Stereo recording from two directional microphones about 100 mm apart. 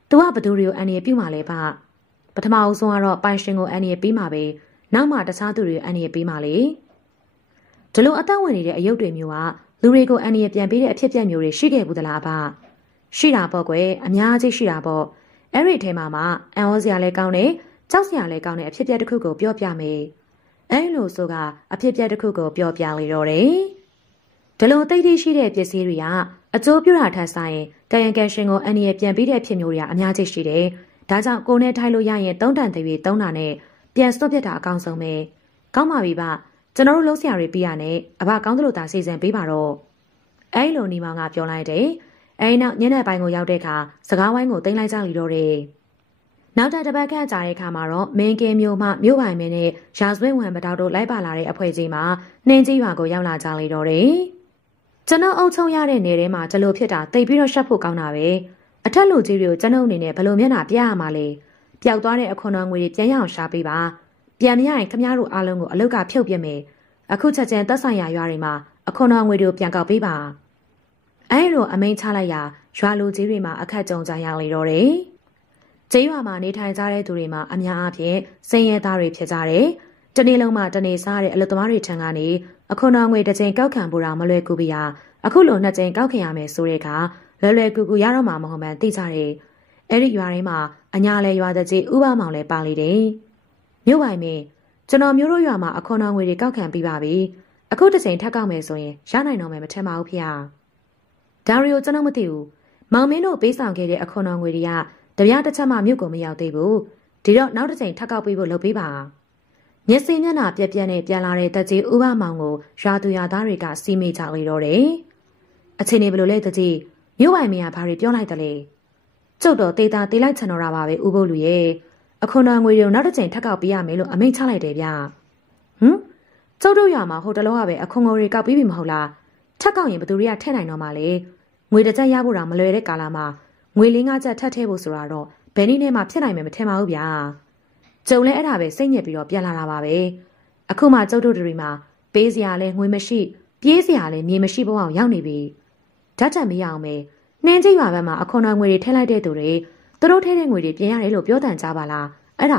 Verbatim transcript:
သူကဘသူတွေကိုအန်ရပြုမှလဲပါပထမအဆုံးကတော့ပိုင်ရှင်ကိုအန်ရပေးမှပဲနောက်မှတခြားသူတွေကိုအန်ရပေးမှလေဒီလိုအသက်ဝင်နေတဲ့အယုတ်တွေမျိုးကလူတွေကိုအန်ရပြန်ပေးတဲ့အဖြစ်အပျက်မျိုးတွေရှိခဲ့ဘူးသလားပါရှိတာပေါ့ကွယ်အများကြီးရှိတာပေါ့အဲ့ဒီထဲမှာမှအန်ဩစရာလဲကောင်းတယ်ကြောက်စရာလဲကောင်းတဲ့အဖြစ်အပျက်တစ်ခုကိုပြောပြမယ်အဲ့လိုဆိုကအဖြစ်အပျက်တစ်ခုကိုပြောပြလေတော့တယ်ဒီလိုတိတ်တိတ်ရှိတဲ့ပစ္စည်းတွေကအကျိုးပြုတာထက်ဆိုင်ကယံကံရှင်ကိုအန်ရပြန်ပေးတဲ့အဖြစ်မျိုးတွေကအများကြီးရှိတယ်ဒါကြောင့်ကိုနဲ့ထိုက်လို့ရရင်သုံးတန်တွေသုံးတာနဲ့ပြန်စွတ်ပြတ်တာအကောင်းဆုံးပဲကောင်းပါပြီဗျကျွန်တော်တို့လုံးစရာတွေပြရနဲ့အဘကောင်းသလိုသာစီစဉ်ပေးပါတော့အဲ့လိုနေမောင်ကပြောလိုက်တယ်အဲ့နောက်ညနေပိုင်းကိုရောက်တဲ့အခါစကားဝိုင်းကိုတင်လိုက်ကြလိတော့တယ်နောက်တစ်ပတ်ခန့်ကြာတဲ့အခါမှာတော့မင်းကင်းမျိုးမှမြို့ပိုင်မင်းနဲ့ရာဇဝတ်ဝင်ပတောက်တို့လိုက်ပါလာတဲ့အဖွဲ့ကြီးမှာနှင်းကြီးရွာကိုရောက်လာကြလိတော့တယ်ကျွန်တော်အုပ်ချုပ်ရတဲ့နေထဲမှာကျလို့ဖြစ်တာတိတ်ပြီးတော့ရှက်ဖို့ကောင်းတာပဲအထက်လူကြီးတွေကိုကျွန်ုပ်အနေနဲ့ဘယ်လိုမျက်နှာပြရမှာလဲပျောက်သွားတဲ့အခွန်တော်ငွေတွေပြန်ရအောင်ရှာပေးပါပြန်မရရင်ခမရတို့အားလုံးကိုအလုတ်ကဖြုတ်ပြမယ်အခုချက်ချင်းသက်ဆိုင်ရာရွာတွေမှာအခွန်တော်ငွေတွေကိုပြန်ကောက်ပေးပါအဲလိုအမိန့်ချလိုက်ရာရွာလူကြီးတွေမှာအခက်ကြုံကြရလေတော့တယ်ကျေးရွာမှာနေထိုင်ကြတဲ့သူတွေမှာအများအားဖြင့်စင်ရဲသားတွေဖြစ်ကြတယ်တနေ့လုံးမှတနေ့စားတဲ့အလုပ်သမားတွေထံကနေအခွန်တော်ငွေတစ်ချိန်ကောက်ခံဖို့တော့မလွယ်ကူပြရာအခုလိုနှစ်ချိန်ကောက်ခံရမယ်ဆိုတဲ့အခါလွယ်လွယ်ကူကူရတော့မှာမဟုတ်မှန်းသိကြတယ်။အဲ့ဒီရွာထဲမှာအညာလဲရွာတဲ့ကြီးဥပမောင်လဲပါလေတယ်။မြို့ပိုင်မင်းကျွန်တော်မျိုးတို့ရွာမှာအခွန်တော်ငွေတွေကောက်ခံပြီးပါပြီ။အခုတစ်ချိန်ထပ်ကောက်မယ်ဆိုရင်ရနိုင်တော့မယ်မထင်ပါဘူးဖေ။ဒါရီကိုကျွန်တော်မသိဘူး။မောင်မင်းတို့ပေးဆောင်ခဲ့တဲ့အခွန်တော်ငွေတွေကတပြားတစ်ချက်မှမြို့ကိုမရောက်သေးဘူး။ဒီတော့နောက်တစ်ချိန်ထပ်ကောက်ပြီးဖို့လုပ်ပေးပါ။မျက်စိမျက်နှာပြက်ပြက်နဲ့ပြန်လာတဲ့တက်ကြီးဥပမောင်ကိုရွာသူရွာသားတွေကစီးမိကြလေတော့တယ်။အချိန်နေဘလို့လဲတက်ကြီးမြို့ပိုင်မင်းကဘာတွေပြောလိုက်တယ်လဲကျုပ်တော့တေးသားတေးလိုက်ချင်တော့တာပါပဲဥပုပ်လူရဲ့အခွန်တော်ငွေတွေကိုနောက်တစ်ချိန်ထပ်ကောက်ပေးရမယ်လို့အမိန့်ချလိုက်တယ်ဗျဟမ်ကျုပ်တို့ရွာမှာဟိုတလောကပဲအခွန်ငွေတွေကောက်ပြီးပြီမဟုတ်လားထပ်ကောက်ရင်ဘသူတွေကထည့်နိုင်တော့မှလဲငွေတစ်ချက်ရဖို့တော့မလွယ်တဲ့ကာလမှာငွေလေးငါးချက်ထပ်ထည့်ဖို့ဆိုတာတော့ဘယ်နည်းနဲ့မှဖြစ်နိုင်မယ်မထင်ပါဘူးဗျာကျုံလဲအဲ့ဒါပဲစိတ်ညစ်ပြီးတော့ပြန်လာတာပါပဲအခုမှကျုပ်တို့တွေမှာပေးစရာလဲငွေမရှိပြေးစရာလဲမြေမရှိဘဝအောင်ရောက်နေပြီဓာတ်ထက်မရအောင်ပဲနှင်းကြီးရွာဘက်မှာအခွန်တော်ငွေတွေထည့်လိုက်တဲ့သူတွေသူတို့ထည့်တဲ့ငွေတွေပြင်ရတယ်လို့ပြောတန်ကြပါလား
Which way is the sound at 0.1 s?
35° left (ahead or behind).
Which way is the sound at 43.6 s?
35° left (ahead or behind).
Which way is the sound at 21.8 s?
30° left (ahead or behind).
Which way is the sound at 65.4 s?
30° left (ahead or behind).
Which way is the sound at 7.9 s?
35° left (ahead or behind).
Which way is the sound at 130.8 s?
40° left (ahead or behind).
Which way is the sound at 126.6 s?
35° left (ahead or behind).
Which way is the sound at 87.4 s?
30° left (ahead or behind).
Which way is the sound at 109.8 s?
35° left (ahead or behind).